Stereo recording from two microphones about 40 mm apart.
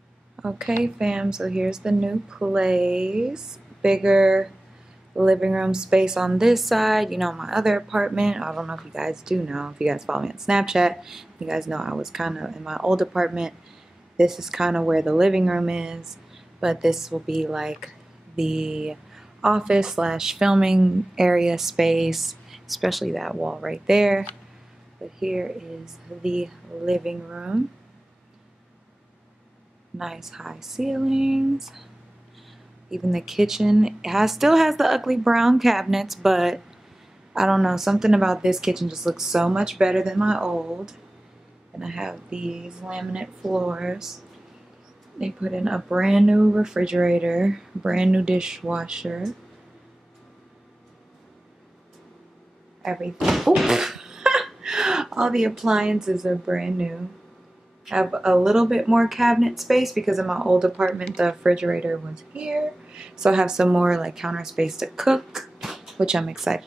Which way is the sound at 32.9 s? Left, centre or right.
Centre.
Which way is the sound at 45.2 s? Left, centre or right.
Centre.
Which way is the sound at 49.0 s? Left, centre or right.
Centre.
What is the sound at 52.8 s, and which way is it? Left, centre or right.
Speech, centre.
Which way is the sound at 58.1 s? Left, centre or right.
Centre.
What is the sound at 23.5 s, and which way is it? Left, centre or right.
A woman's voice, centre.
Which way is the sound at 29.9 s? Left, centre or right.
Centre.